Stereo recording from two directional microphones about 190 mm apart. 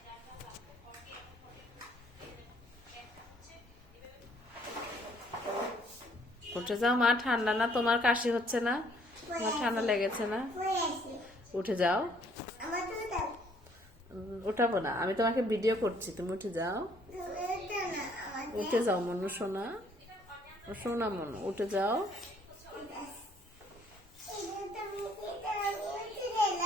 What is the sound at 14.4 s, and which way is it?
Speech, 15° right (ahead or behind).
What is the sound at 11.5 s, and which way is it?
Speech, 5° right (ahead or behind).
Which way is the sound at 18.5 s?
10° right (ahead or behind).